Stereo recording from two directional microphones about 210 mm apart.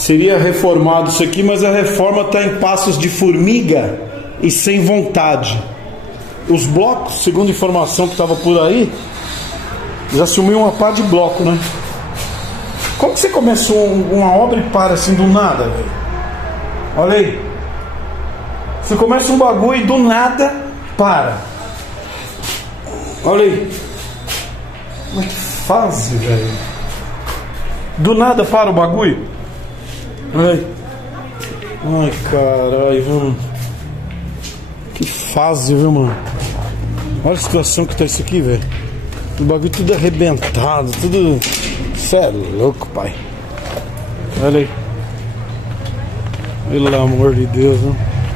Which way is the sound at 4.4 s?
45° left (ahead or behind).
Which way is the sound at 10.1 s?
15° left (ahead or behind).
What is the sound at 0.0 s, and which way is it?
A man's voice, 25° left (ahead or behind).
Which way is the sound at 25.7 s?
15° left (ahead or behind).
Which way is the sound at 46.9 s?
5° left (ahead or behind).